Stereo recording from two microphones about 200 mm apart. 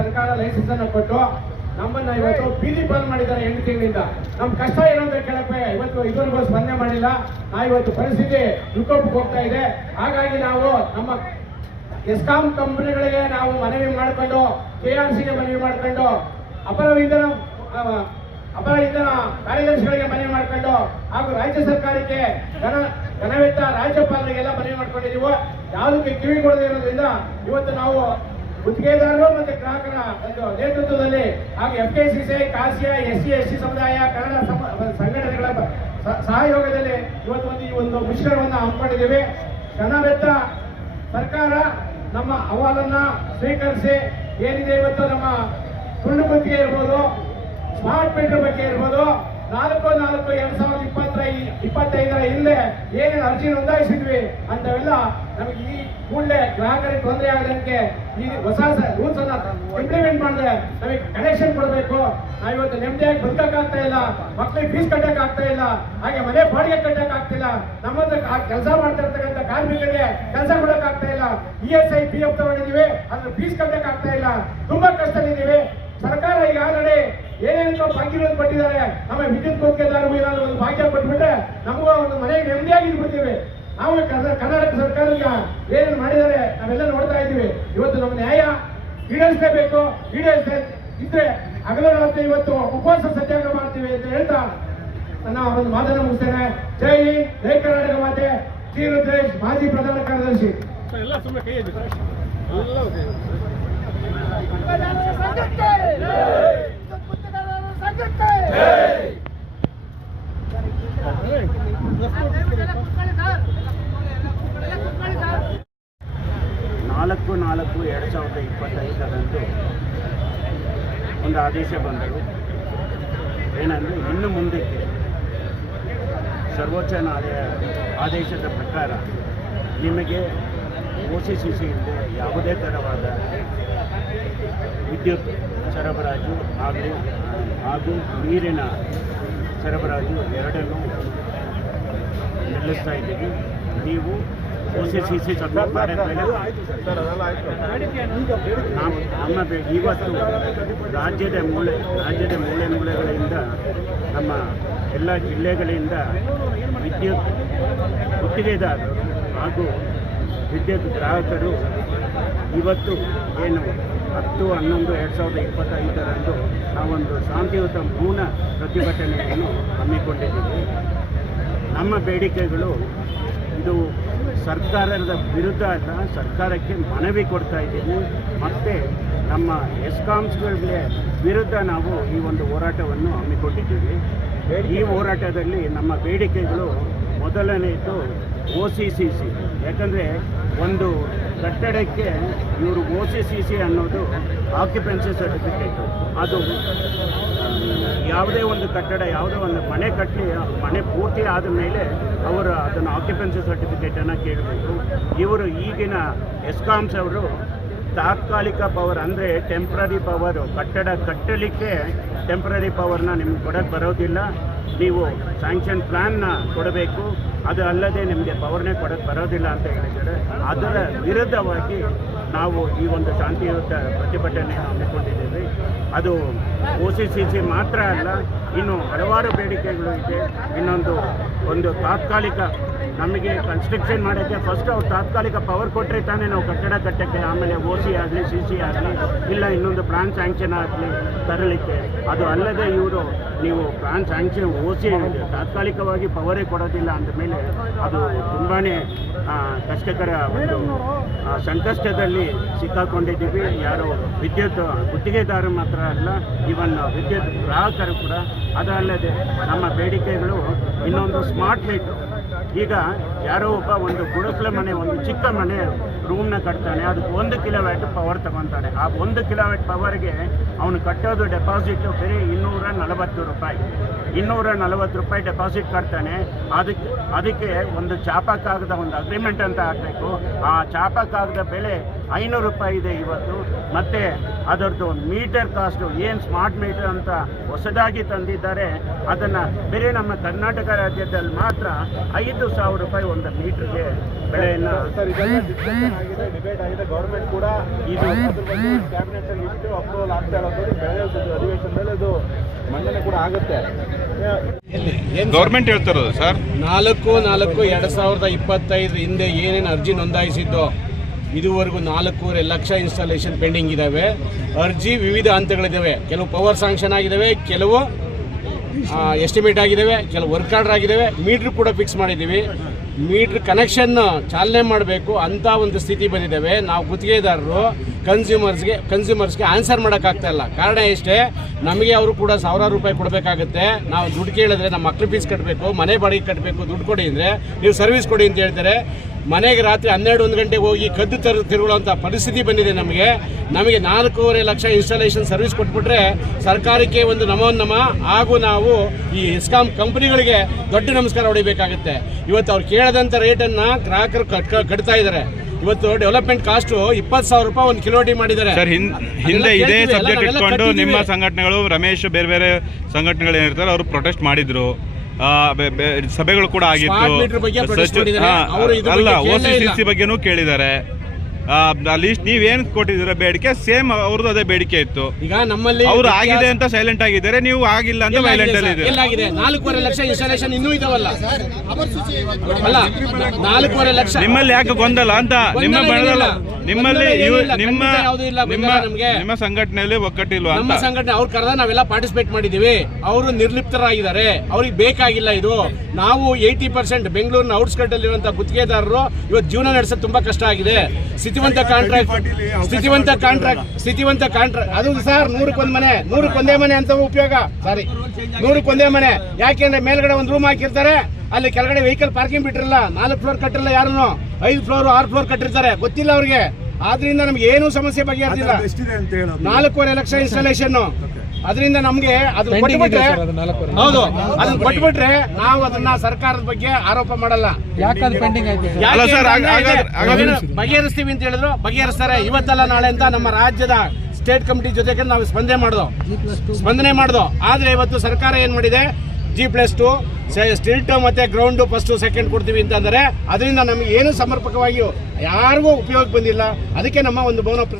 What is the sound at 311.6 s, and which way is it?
Speech, 30° right (ahead or behind).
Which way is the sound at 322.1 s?
5° right (ahead or behind).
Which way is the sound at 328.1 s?
30° right (ahead or behind).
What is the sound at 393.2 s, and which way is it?
A man's voice, 30° right (ahead or behind).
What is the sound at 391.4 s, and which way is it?
Speech, 10° right (ahead or behind).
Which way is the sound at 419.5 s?
35° right (ahead or behind).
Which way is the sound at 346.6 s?
30° right (ahead or behind).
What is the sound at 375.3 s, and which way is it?
Speech, 30° right (ahead or behind).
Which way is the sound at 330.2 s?
5° right (ahead or behind).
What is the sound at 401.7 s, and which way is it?
Speech, 5° right (ahead or behind).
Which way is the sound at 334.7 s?
5° right (ahead or behind).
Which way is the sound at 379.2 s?
30° right (ahead or behind).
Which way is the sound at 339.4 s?
30° right (ahead or behind).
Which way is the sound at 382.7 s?
5° right (ahead or behind).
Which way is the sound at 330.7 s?
30° right (ahead or behind).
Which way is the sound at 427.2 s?
35° right (ahead or behind).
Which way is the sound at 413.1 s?
35° right (ahead or behind).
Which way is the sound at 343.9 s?
30° right (ahead or behind).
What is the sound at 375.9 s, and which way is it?
Speech, 5° right (ahead or behind).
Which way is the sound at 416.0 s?
10° right (ahead or behind).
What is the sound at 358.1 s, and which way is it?
A man's voice, 30° right (ahead or behind).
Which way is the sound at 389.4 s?
Centre (ahead or behind).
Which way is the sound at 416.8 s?
35° right (ahead or behind).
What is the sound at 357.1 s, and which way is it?
A man's voice, 10° right (ahead or behind).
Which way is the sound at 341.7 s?
10° right (ahead or behind).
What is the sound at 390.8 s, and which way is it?
Speech, 30° right (ahead or behind).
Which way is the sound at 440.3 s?
35° right (ahead or behind).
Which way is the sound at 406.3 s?
35° right (ahead or behind).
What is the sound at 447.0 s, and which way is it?
A man's voice, 15° right (ahead or behind).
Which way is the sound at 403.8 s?
35° right (ahead or behind).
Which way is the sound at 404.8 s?
15° right (ahead or behind).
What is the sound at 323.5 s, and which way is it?
Speech, 30° right (ahead or behind).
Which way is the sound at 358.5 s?
5° right (ahead or behind).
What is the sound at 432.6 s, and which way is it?
Speech, 20° right (ahead or behind).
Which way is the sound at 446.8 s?
40° right (ahead or behind).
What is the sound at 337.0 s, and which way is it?
Speech, 30° right (ahead or behind).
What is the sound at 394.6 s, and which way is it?
A man's voice, 30° right (ahead or behind).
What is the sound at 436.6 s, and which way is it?
A man's voice, 10° right (ahead or behind).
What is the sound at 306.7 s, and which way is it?
Speech, 30° right (ahead or behind).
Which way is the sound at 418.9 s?
55° right (ahead or behind).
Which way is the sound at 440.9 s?
15° right (ahead or behind).